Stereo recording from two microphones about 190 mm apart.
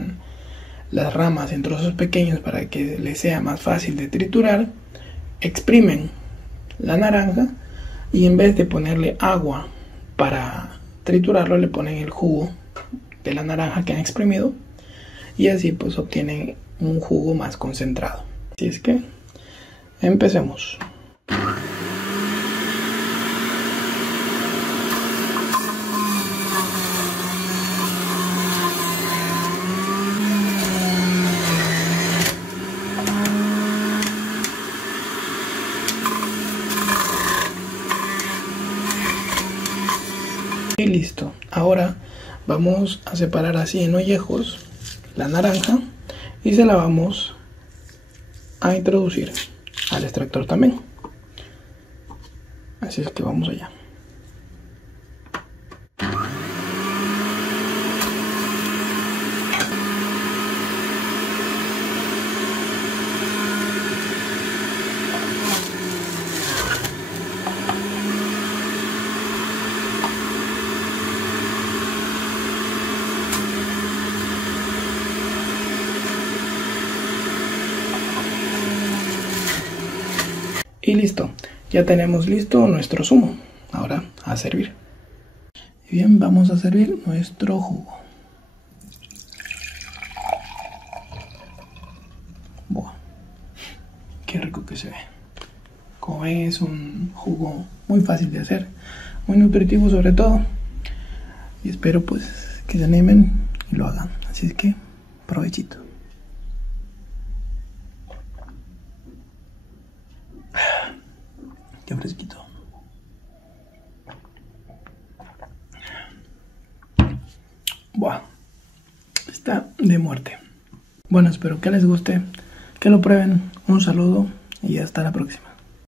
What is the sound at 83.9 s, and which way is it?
Whispering, centre (ahead or behind).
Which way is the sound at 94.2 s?
5° left (ahead or behind).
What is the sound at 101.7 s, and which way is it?
Speech, 5° left (ahead or behind).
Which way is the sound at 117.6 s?
5° left (ahead or behind).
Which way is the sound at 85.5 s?
5° left (ahead or behind).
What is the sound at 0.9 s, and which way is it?
Speech, centre (ahead or behind).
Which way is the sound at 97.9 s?
15° left (ahead or behind).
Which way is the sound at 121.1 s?
5° left (ahead or behind).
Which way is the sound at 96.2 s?
Centre (ahead or behind).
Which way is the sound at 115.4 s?
10° left (ahead or behind).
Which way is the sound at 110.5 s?
20° left (ahead or behind).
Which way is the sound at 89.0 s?
10° right (ahead or behind).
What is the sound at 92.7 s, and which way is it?
Cat, 10° right (ahead or behind).